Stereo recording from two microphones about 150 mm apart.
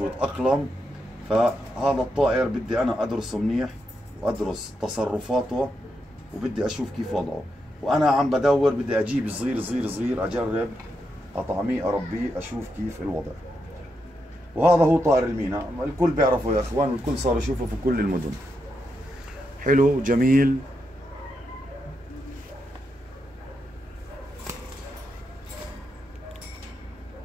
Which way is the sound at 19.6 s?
60° right (ahead or behind).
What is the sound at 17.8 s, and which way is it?
Speech, 90° right.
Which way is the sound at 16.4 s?
45° right (ahead or behind).